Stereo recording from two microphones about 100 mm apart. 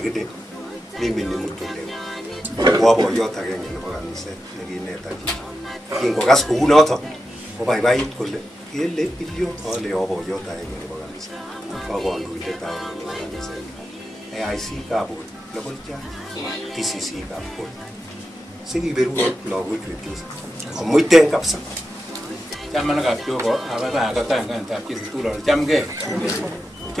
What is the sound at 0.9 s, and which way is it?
Speech, centre (ahead or behind).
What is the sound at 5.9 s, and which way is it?
Speech, centre (ahead or behind).